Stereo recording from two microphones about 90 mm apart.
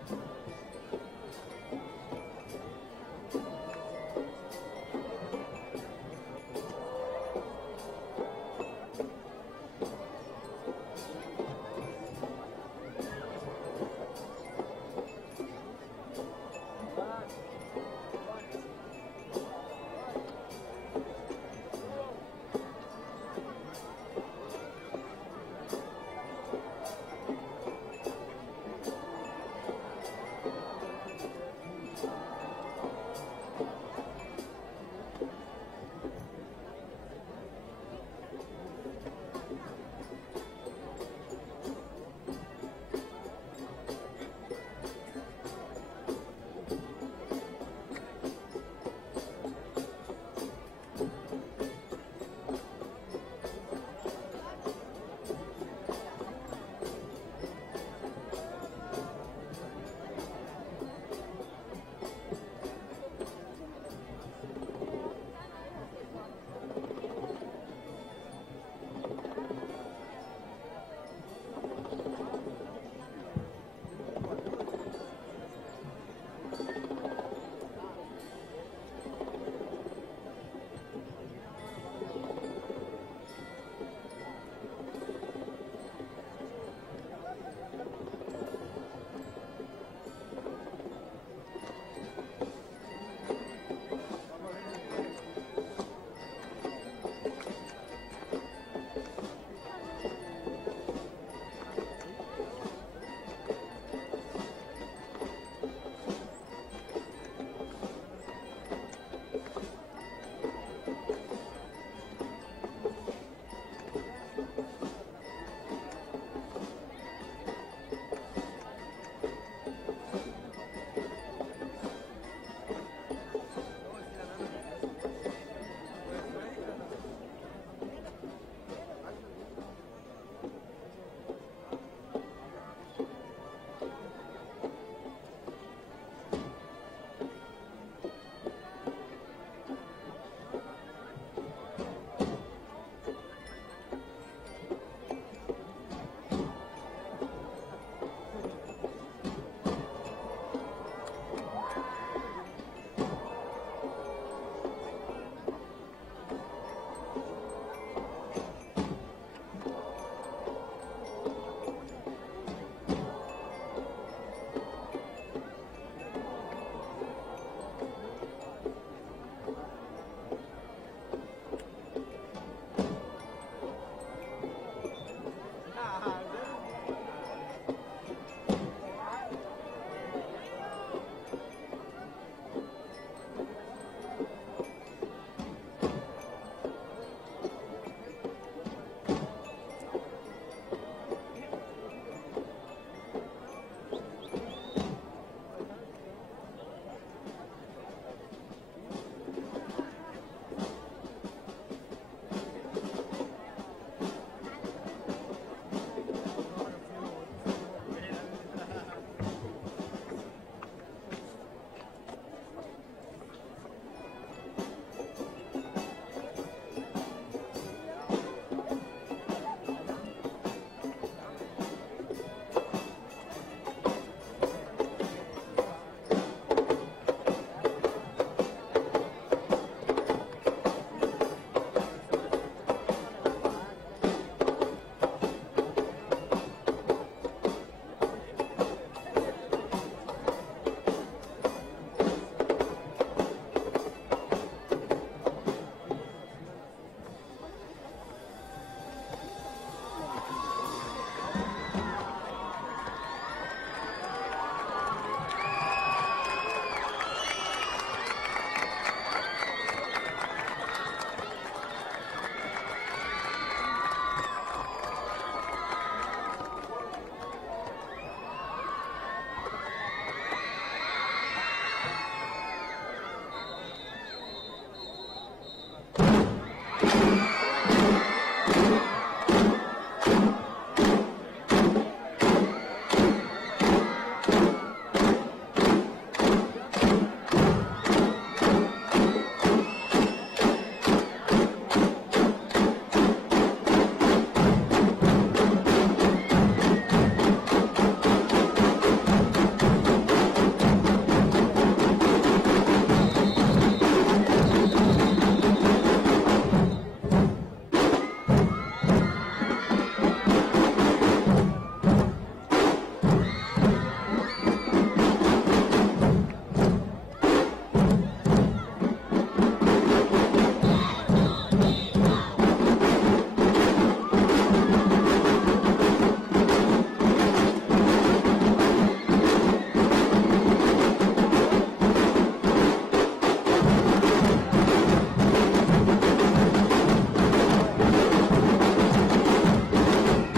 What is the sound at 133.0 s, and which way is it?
Music, 10° left (ahead or behind).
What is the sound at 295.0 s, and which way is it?
Music, 5° left (ahead or behind).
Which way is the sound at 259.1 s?
5° left (ahead or behind).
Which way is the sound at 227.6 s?
10° left (ahead or behind).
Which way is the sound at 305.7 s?
20° left (ahead or behind).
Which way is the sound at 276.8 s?
10° left (ahead or behind).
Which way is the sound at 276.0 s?
15° left (ahead or behind).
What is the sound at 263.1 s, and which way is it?
Crowd, 10° left (ahead or behind).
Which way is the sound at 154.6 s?
5° left (ahead or behind).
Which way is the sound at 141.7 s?
5° left (ahead or behind).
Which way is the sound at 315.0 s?
20° left (ahead or behind).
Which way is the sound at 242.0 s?
10° left (ahead or behind).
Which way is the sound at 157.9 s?
10° left (ahead or behind).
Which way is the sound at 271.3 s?
10° left (ahead or behind).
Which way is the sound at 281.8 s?
5° left (ahead or behind).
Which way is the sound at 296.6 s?
5° left (ahead or behind).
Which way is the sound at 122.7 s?
5° left (ahead or behind).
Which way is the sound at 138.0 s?
5° left (ahead or behind).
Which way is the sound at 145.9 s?
5° left (ahead or behind).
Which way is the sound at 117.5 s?
10° left (ahead or behind).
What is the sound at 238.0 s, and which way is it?
Music, 10° left (ahead or behind).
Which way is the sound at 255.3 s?
10° left (ahead or behind).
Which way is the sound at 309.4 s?
5° left (ahead or behind).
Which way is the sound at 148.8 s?
5° left (ahead or behind).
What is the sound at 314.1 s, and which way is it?
Music, 5° left (ahead or behind).